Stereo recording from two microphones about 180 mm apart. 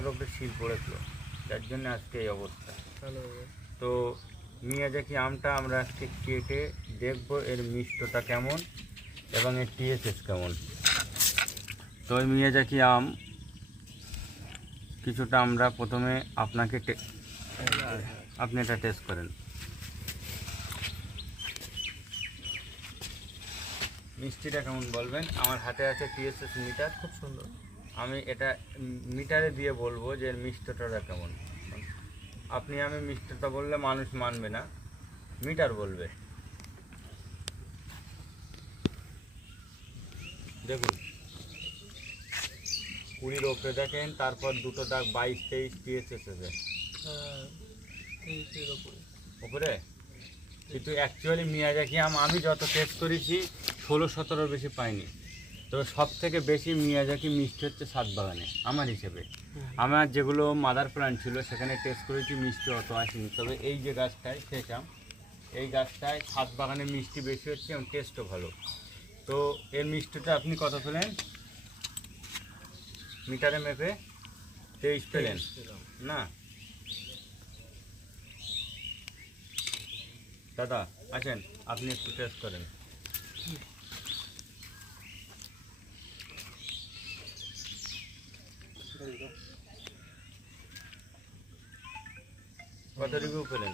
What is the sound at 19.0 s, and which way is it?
Speech, 5° left (ahead or behind).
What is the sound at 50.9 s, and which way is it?
Speech, 15° left (ahead or behind).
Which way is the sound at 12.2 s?
15° left (ahead or behind).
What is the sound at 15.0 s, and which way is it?
Speech, 15° left (ahead or behind).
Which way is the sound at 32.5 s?
10° left (ahead or behind).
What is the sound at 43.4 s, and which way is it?
Speech, 15° left (ahead or behind).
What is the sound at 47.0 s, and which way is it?
Cricket, centre (ahead or behind).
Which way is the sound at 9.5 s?
15° left (ahead or behind).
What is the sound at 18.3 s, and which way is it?
Speech, 10° left (ahead or behind).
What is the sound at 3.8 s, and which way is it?
Speech, 10° left (ahead or behind).